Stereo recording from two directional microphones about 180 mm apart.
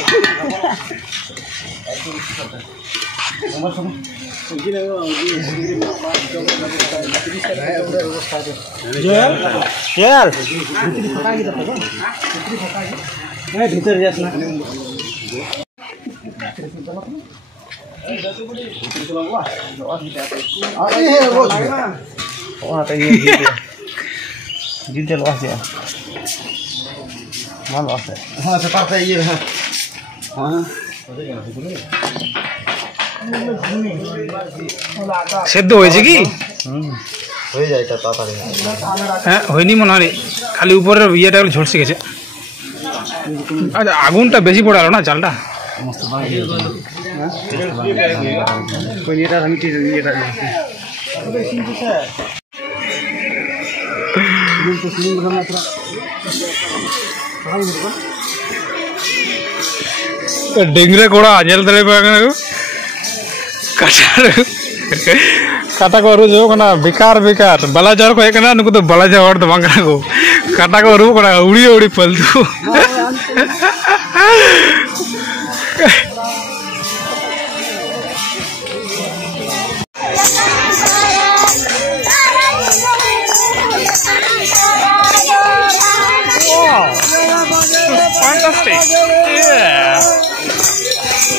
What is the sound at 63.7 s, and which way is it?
Speech, centre (ahead or behind).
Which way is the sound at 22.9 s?
Centre (ahead or behind).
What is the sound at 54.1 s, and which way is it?
Music, 5° right (ahead or behind).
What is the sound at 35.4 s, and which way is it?
Speech, 20° right (ahead or behind).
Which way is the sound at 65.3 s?
10° right (ahead or behind).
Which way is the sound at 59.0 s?
90° right.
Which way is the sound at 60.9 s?
10° right (ahead or behind).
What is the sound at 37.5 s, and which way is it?
Speech, 30° right (ahead or behind).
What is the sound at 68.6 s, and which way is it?
Speech, centre (ahead or behind).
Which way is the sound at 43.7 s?
15° right (ahead or behind).